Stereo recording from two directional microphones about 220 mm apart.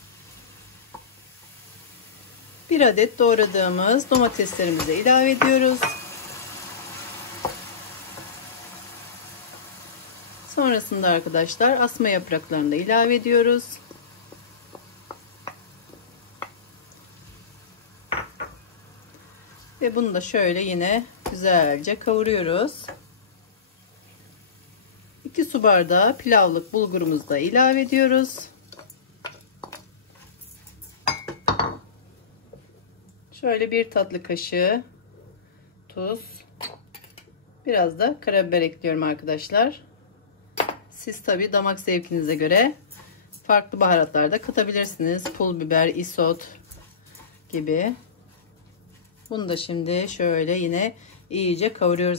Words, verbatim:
Bir adet doğradığımız domateslerimizi ilave ediyoruz. Sonrasında arkadaşlar asma yapraklarını da ilave ediyoruz. Ve bunu da şöyle yine güzelce kavuruyoruz. iki su bardağı pilavlık bulgurumuzu da ilave ediyoruz. Şöyle bir tatlı kaşığı tuz. Biraz da karabiber ekliyorum arkadaşlar. Siz tabi damak zevkinize göre farklı baharatlar da katabilirsiniz. Pul biber, isot gibi. Bunu da şimdi şöyle yine iyice kavuruyoruz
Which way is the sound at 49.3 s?
20° left (ahead or behind).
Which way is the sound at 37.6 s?
40° left (ahead or behind).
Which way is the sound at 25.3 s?
35° left (ahead or behind).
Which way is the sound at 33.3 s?
45° left (ahead or behind).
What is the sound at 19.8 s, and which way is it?
Speech, 35° left (ahead or behind).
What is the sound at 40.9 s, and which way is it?
Speech, 35° left (ahead or behind).